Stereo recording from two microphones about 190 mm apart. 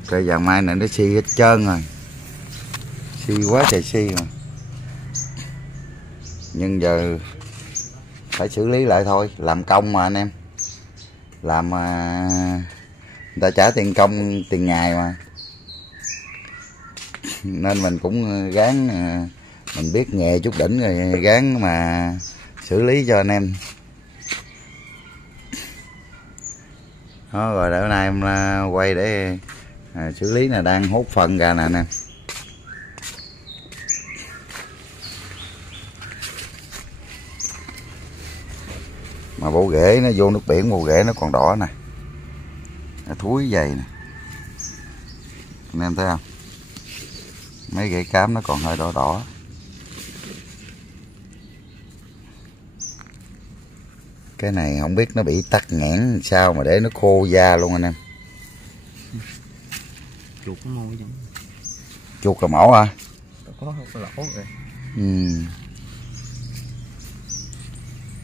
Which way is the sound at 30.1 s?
20° left (ahead or behind).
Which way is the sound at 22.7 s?
15° left (ahead or behind).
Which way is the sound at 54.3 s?
20° left (ahead or behind).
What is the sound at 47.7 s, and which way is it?
Speech, 5° left (ahead or behind).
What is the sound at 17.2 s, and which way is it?
Speech, 15° left (ahead or behind).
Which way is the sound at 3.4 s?
Centre (ahead or behind).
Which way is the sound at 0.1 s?
5° right (ahead or behind).